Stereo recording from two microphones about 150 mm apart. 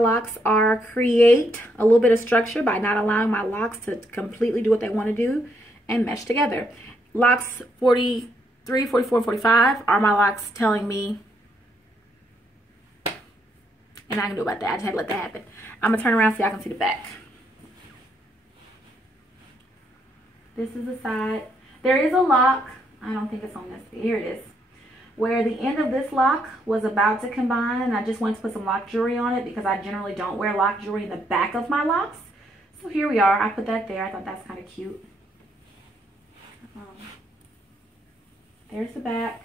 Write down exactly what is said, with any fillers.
Locks are create a little bit of structure by not allowing my locks to completely do what they want to do and mesh together. Locks forty-three, forty-four, forty-five are my locks telling me, and I can do about that. I just had to let that happen. I'm gonna turn around so y'all can see the back. This is the side. There is a lock. I don't think it's on this. Here it is. Where the end of this lock was about to combine, and I just wanted to put some lock jewelry on it because I generally don't wear lock jewelry in the back of my locks. So here we are. I put that there. I thought that's kind of cute. Um, there's the back.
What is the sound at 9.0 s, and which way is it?
Speech, centre (ahead or behind).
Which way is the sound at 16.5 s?
Centre (ahead or behind).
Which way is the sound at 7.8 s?
30° left (ahead or behind).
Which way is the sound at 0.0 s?
15° left (ahead or behind).